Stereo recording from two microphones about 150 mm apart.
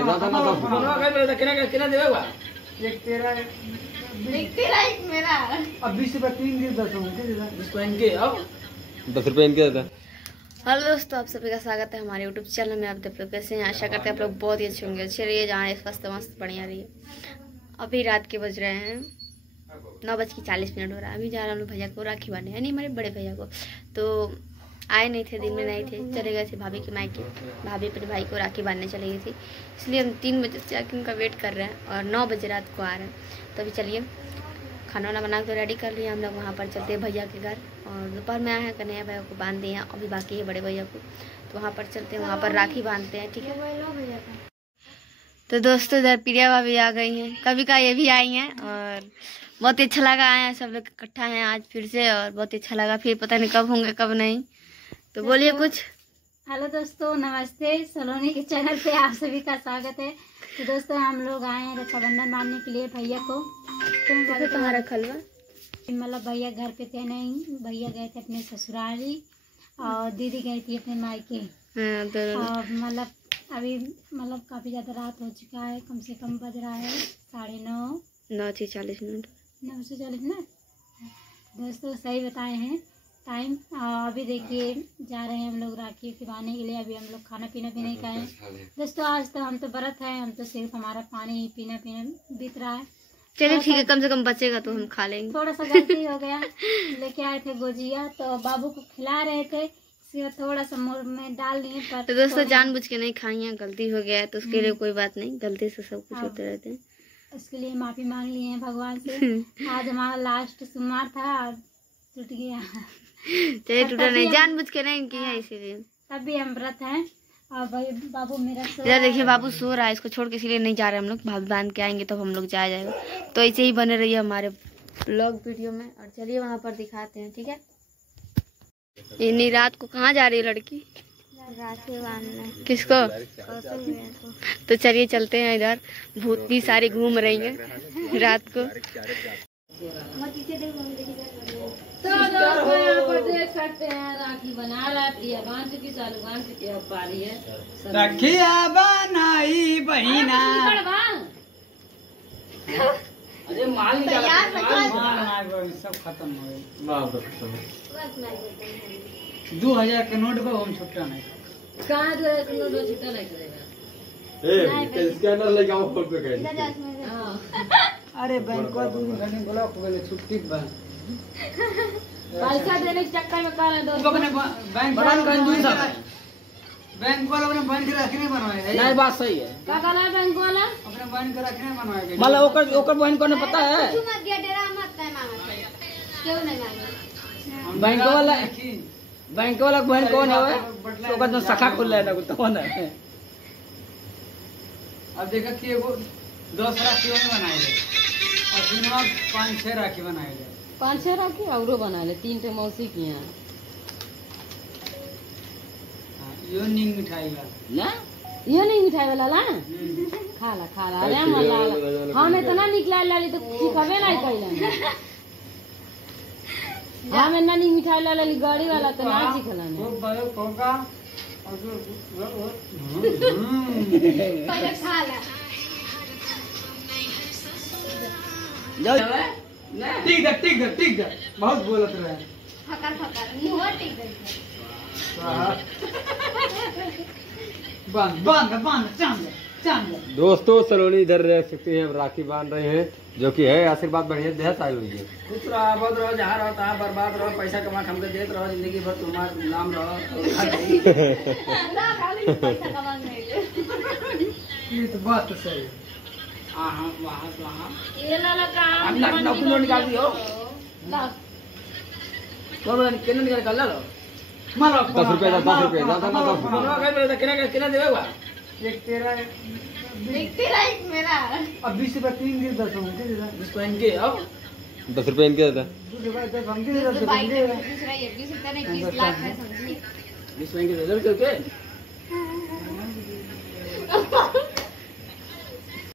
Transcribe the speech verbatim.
ज्यादा मत हो मनवा का मेरा कितना कितना देगा एक तेरा एक तेरा एक मेरा अब बीस रुपए तीन दे दस होंगे इसको इनके अब दस रुपए इनके देता। हेलो दोस्तों, आप सभी का स्वागत है हमारे यूट्यूब चैनल में। आप देख लोग कैसे हैं, आशा करते हैं आप लोग बहुत ही अच्छे होंगे। अच्छे रहिए, जहाँ इस वक्त मस्त बढ़िया रहिए। अभी रात के बज रहे हैं नौ बज के चालीस मिनट हो रहा है। अभी जा रहा हूँ भैया को राखी बांधने, यानी हमारे बड़े भैया को। तो आए नहीं थे, दिन में नहीं थे, चले गए थे भाभी के मायके। भाभी अपने भाई को राखी बांधने चली गई थी, इसलिए हम तीन बजे से आके उनका वेट कर रहे हैं और नौ बजे रात को आ रहे हैं। तो अभी चलिए खाना वाना बना के रेडी कर लिया हम लोग, वहाँ पर चलते हैं भैया के घर। और दोपहर में आए हैं, कन्हैया भैया को बांध दिए हैं, अभी बाकी है बड़े भैया को। तो वहाँ पर चलते हैं, वहाँ पर राखी बांधते हैं, ठीक है। तो दोस्तों इधर प्रिया भाभी आ गई हैं, कभी का ये भी आई हैं और बहुत ही अच्छा लगा। आए हैं सब लोग इकट्ठा हैं आज फिर से और बहुत ही अच्छा लगा। फिर पता नहीं कब होंगे कब नहीं। तो बोलिए कुछ। हेलो दोस्तों, नमस्ते। सलोनी के चैनल पे आप सभी का स्वागत है। तो दोस्तों हम लोग आए हैं रक्षाबंधन मानने के लिए भैया को। तो तुम्हारा खलवा मतलब भैया घर पे थे नहीं, भैया गए थे अपने ससुराली और दीदी गई थी अपने मायके। और मतलब अभी मतलब काफी ज्यादा रात हो चुका है, कम से कम बज रहा है साढ़े नौ नौ से चालीस मिनट नौ से चालीस मिनट दोस्तों सही बताए हैं टाइम। अभी देखिए जा रहे हैं हम लोग राखी खिलाने के लिए। अभी हम लोग खाना पीना भी नहीं खाए दोस्तों। आज तो हम तो व्रत है, हम तो सिर्फ हमारा पानी पीना पीना बीत रहा है। चलिए ठीक है, कम से कम बचेगा तो हम खा लेंगे। थोड़ा सा गलती हो गया, लेके आए थे गोजिया तो बाबू को खिला रहे थे, थोड़ा सा मुंह में डाल दिए। पर तो दोस्तों जानबूझ के नहीं खाई है, गलती हो गया है तो उसके लिए कोई बात नहीं, गलती से सब कुछ होते रहते हैं। इसके लिए माफी मांग लिए हैं भगवान से। आज हमारा लास्ट सोमवार था, टूट गया। चलिए टूटा नहीं, जानबूझ के नहीं किया इसीलिए। तब भी हम व्रत हैं। और भाई बाबू मेरा सो रहा है। देखिए बाबू सो रहा है, इसको छोड़ के इसीलिए नहीं जा रहे हम लोग। भाभी बांध के आएंगे तो हम लोग जाया जाएगा। तो ऐसे ही बने रहिए हमारे ब्लॉग वीडियो में। और चलिए वहाँ पर दिखाते हैं, ठीक है। इन्हीं रात को कहाँ जा रही है लड़की? राखी बांधने। किसको? तो चलिए चलते हैं। इधर भूतनी सारी घूम रही है रात को। तो दोस्तों यहाँ पर देख सकते हैं राखी बना रही है, बांध चुकी चालू बांध चुकी है, पा रही है राखिया बनाई बहिना। अरे माल सब खत्म हो गई। दो हजार का नोट को हम छुट्टा नहीं कहाँ दो हजार का नोट छुट्टा नहीं करेगा। स्कैनर लेके आओ फोन पे कर। अरे बैंक को दो घंटे ब्लॉक हो गए, छुट्टी बंद। पैसा देने के चक्कर में कहा है दोस्तों बैंक बड़ा कंजूस है। बैंक वाला अपने बैंक के रखने बनवाए है। नहीं बात सही है। क्या कहला है बैंक वाला? अपने बैंक के रखने बनवाए। मतलब ओकर ओकर बहन को नहीं पता है। तू मत गया डेरा मत है मांगा क्यों नहीं मांगा। बैंक वाला बैंक वाला बहन कौन है? ओकर तो शाखा खुल है ना कुछ कौन है। अब देखा कि एगो दस राखी में बनाए गए और तीनों पाँच छह राखी बनाए गए। पाँच छह राखी और बना ले, तीन टे मौसी की यहाँ। यो नींग मिठाई वाला ना, यो नींग मिठाई वाला ला खाला खाला। अरे मल्ला हम इतना निकला लाली तो खबे नहीं कइला। हम इतना नींग मिठाई ला लाली गाड़ी वाला तो ना चिखला ने। वो बड़े कोका और पहले खाला जाओ ठीक है ठीक है ठीक है। बहुत बोलत रहे फकर फकर मुंह ठीक है। बांध बांध बांध चांद चांद। दोस्तों सलोनी इधर रह सकते हैं, हम राखी बांध रहे हैं, जो कि है आशीर्वाद बढ़िया देहत आई हुई है। खुश रहो, बहुत रहो, जहाँ रहो तहाँ बर्बाद रहो, पैसा कमा हमको देते रहो, जिंदगी भर तुम्हारा नाम रहो। ये तो बात तो सही है। हाँ वहाँ वहाँ ये लाला काम नौकरी निकाल दियो ला कौन कितना निकाल ला लो मारो दस रुपए दस रुपए ज्यादा ना दस रुपए का कितना कितना देगा एक तेरा एक तेरा एक मेरा अब बीस रुपए तीन दे दस होंगे इसको इनके अब दस रुपए इनके देता बीस रुपए दस हम दे दस रुपए दूसरा ये बीस रुपए नहीं बीस लाख है समझिए बीस रुपए के दे दो के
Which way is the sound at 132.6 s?
Centre (ahead or behind).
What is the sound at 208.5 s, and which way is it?
Speech, 30° right (ahead or behind).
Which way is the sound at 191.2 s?
20° left (ahead or behind).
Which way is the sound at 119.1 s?
Centre (ahead or behind).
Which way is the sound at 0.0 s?
20° right (ahead or behind).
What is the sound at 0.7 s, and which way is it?
A woman's voice, 5° right (ahead or behind).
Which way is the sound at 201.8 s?
45° right (ahead or behind).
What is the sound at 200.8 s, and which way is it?
Speech, 60° right (ahead or behind).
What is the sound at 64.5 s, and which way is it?
A woman's voice, 5° left (ahead or behind).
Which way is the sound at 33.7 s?
Centre (ahead or behind).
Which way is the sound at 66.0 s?
15° left (ahead or behind).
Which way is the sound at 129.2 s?
Centre (ahead or behind).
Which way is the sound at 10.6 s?
Centre (ahead or behind).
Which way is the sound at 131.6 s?
20° left (ahead or behind).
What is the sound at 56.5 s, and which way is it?
A woman's voice, 25° left (ahead or behind).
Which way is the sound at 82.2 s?
20° left (ahead or behind).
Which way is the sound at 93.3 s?
10° left (ahead or behind).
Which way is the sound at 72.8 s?
15° left (ahead or behind).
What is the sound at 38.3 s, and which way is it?
A woman's voice, centre (ahead or behind).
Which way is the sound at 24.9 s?
5° left (ahead or behind).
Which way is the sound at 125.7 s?
10° left (ahead or behind).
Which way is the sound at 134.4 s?
Centre (ahead or behind).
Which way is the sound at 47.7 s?
5° left (ahead or behind).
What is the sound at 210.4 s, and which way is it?
Speech, 30° right (ahead or behind).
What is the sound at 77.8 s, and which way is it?
Speech, centre (ahead or behind).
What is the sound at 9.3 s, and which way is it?
A man's voice, 35° right (ahead or behind).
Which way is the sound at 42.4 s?
Centre (ahead or behind).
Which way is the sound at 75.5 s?
20° left (ahead or behind).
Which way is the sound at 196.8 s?
20° left (ahead or behind).